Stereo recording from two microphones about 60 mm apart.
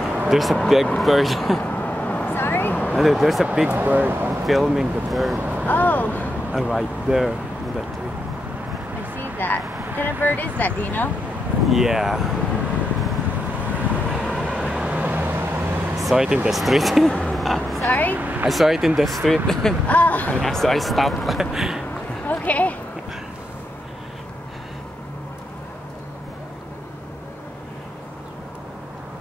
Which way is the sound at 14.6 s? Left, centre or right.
Centre.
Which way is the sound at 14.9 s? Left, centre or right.
Right.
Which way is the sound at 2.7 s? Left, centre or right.
Left.